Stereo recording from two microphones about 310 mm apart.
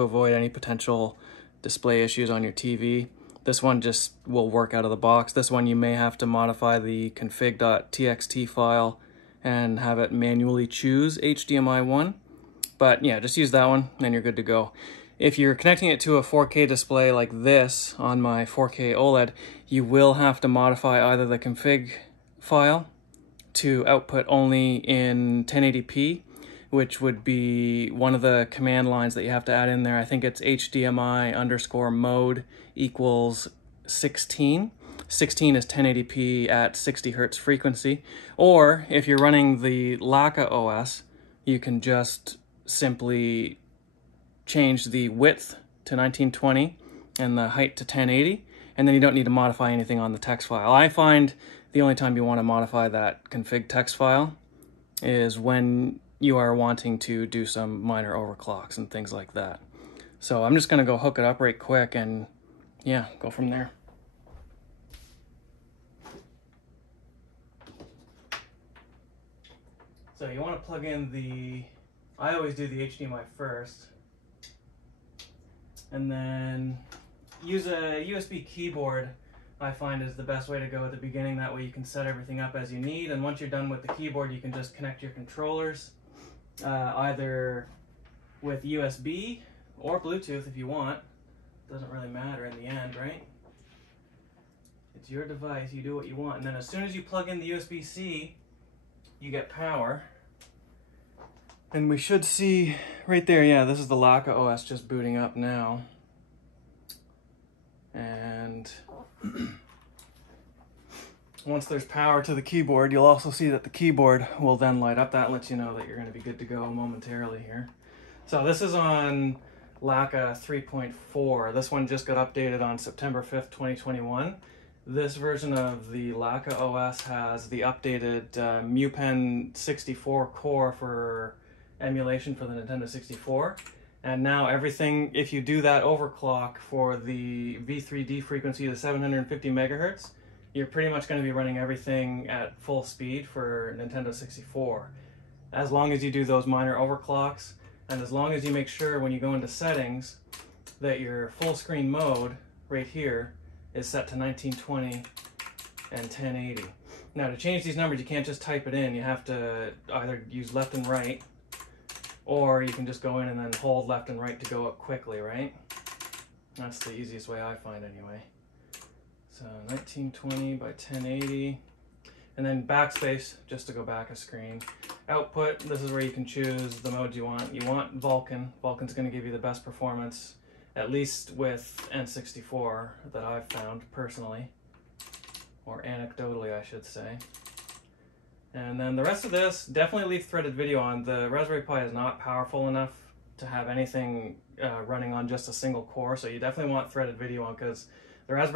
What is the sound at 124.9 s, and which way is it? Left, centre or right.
Speech, left.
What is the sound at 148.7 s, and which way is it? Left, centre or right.
Speech, left.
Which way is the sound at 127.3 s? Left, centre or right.
Left.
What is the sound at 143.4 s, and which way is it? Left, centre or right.
Speech, left.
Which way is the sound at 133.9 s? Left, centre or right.
Left.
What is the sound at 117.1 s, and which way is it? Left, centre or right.
Speech, left.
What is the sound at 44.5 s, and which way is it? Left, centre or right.
Speech, centre.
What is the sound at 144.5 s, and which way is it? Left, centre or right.
Speech, left.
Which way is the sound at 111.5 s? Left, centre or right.
Left.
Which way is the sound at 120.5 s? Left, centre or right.
Left.